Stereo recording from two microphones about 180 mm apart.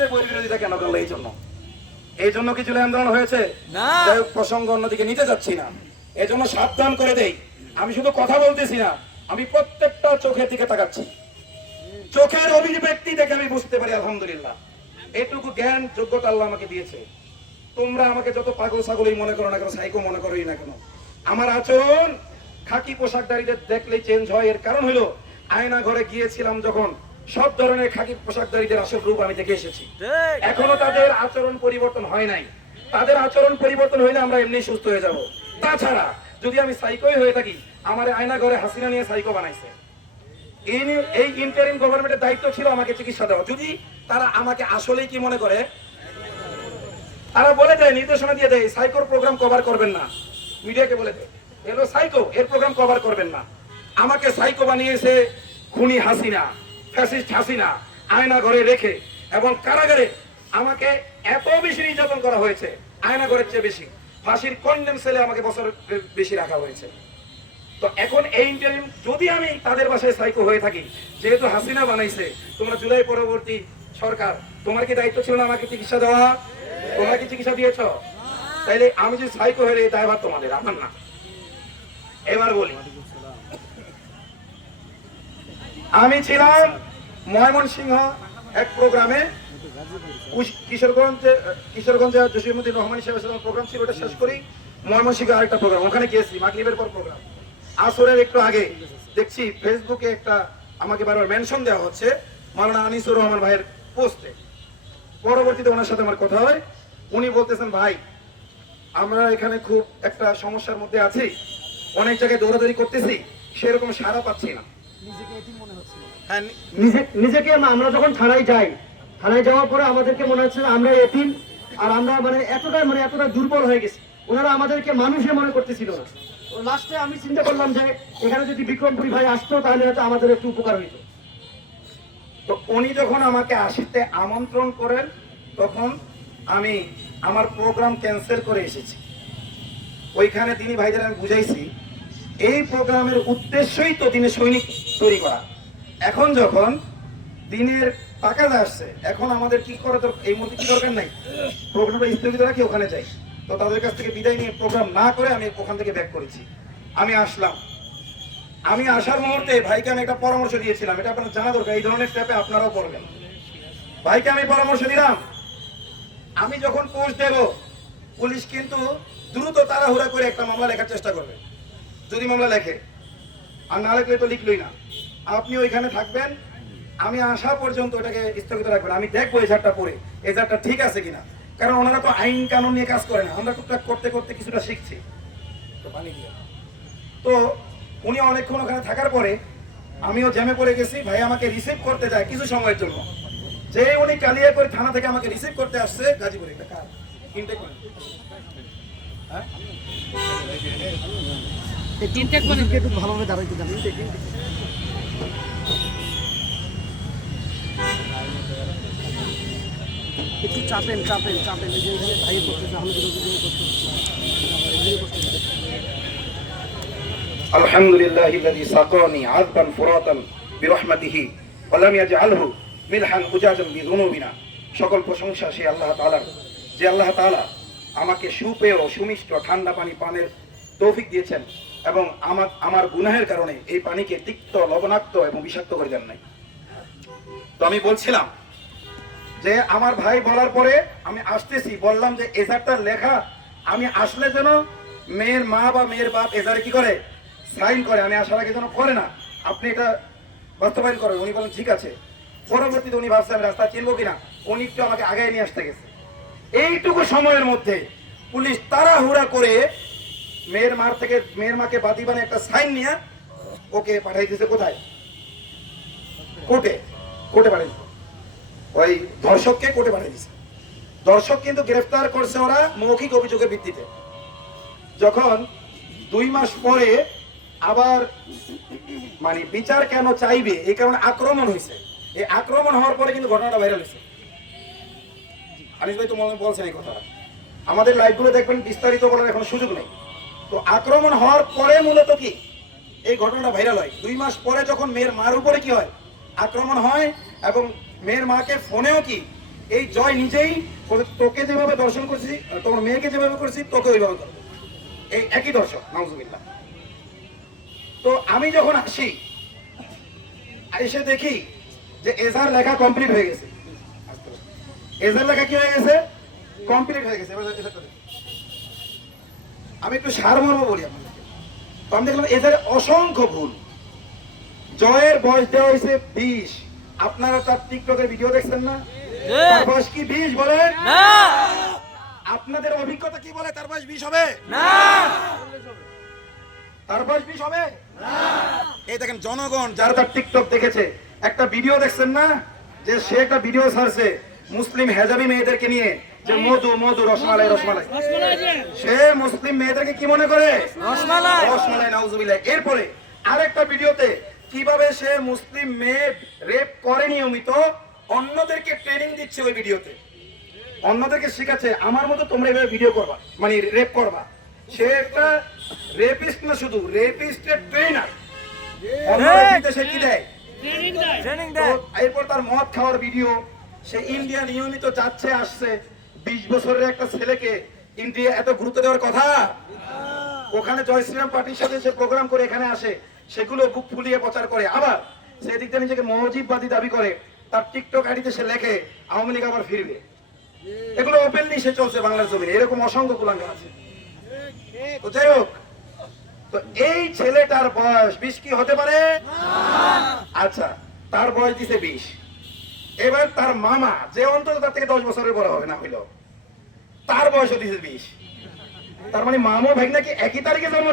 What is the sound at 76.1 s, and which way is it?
A man's voice, 80° left.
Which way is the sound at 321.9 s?
70° left (ahead or behind).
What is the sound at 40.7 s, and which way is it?
A man's voice, 65° left (ahead or behind).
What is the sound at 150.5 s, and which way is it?
A man's voice, 65° right (ahead or behind).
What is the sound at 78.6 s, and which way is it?
A man's voice, 65° left (ahead or behind).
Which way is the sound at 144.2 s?
65° left (ahead or behind).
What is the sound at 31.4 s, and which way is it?
A man's voice, 70° left (ahead or behind).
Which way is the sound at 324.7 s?
50° left (ahead or behind).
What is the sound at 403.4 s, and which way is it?
A man's voice, 60° left (ahead or behind).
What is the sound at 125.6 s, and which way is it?
A man's voice, 90° left.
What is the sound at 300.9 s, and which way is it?
Speech, 55° left (ahead or behind).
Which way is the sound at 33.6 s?
65° left (ahead or behind).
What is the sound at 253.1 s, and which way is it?
A man's voice, 65° left (ahead or behind).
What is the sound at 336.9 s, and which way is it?
A man's voice, 65° left (ahead or behind).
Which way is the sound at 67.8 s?
60° left (ahead or behind).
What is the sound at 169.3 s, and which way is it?
A man's voice, 60° left (ahead or behind).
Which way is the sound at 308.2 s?
60° left (ahead or behind).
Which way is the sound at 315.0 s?
55° left (ahead or behind).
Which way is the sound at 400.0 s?
70° left (ahead or behind).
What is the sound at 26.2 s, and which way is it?
A man's voice, 55° left (ahead or behind).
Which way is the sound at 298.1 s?
55° left (ahead or behind).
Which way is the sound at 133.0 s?
70° left (ahead or behind).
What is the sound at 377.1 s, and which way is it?
A man's voice, 50° left (ahead or behind).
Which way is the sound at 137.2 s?
60° left (ahead or behind).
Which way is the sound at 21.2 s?
60° left (ahead or behind).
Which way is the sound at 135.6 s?
65° left (ahead or behind).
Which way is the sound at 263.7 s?
50° left (ahead or behind).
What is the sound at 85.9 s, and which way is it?
A woman's voice, 65° left (ahead or behind).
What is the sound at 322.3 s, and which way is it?
A man's voice, 50° left (ahead or behind).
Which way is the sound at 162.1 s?
70° left (ahead or behind).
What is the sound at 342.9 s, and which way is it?
A man's voice, 60° left (ahead or behind).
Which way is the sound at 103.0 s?
60° left (ahead or behind).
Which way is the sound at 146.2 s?
70° left (ahead or behind).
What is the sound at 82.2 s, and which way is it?
A woman's voice, 70° left (ahead or behind).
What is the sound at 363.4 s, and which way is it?
A man's voice, 45° left (ahead or behind).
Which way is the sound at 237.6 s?
75° left (ahead or behind).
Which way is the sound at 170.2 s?
50° left (ahead or behind).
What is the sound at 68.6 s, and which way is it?
A man's voice, 60° left (ahead or behind).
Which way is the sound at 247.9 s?
65° left (ahead or behind).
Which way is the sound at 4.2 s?
15° right (ahead or behind).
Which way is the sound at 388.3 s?
65° left (ahead or behind).